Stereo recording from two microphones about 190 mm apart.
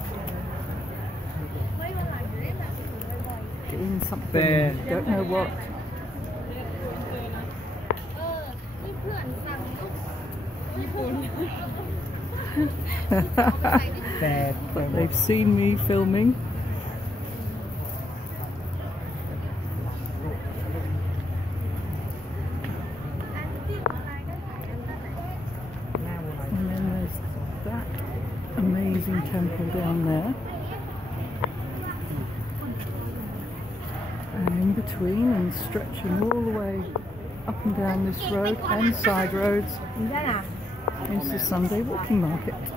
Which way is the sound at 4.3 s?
30° left (ahead or behind).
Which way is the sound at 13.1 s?
15° left (ahead or behind).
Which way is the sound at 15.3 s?
30° left (ahead or behind).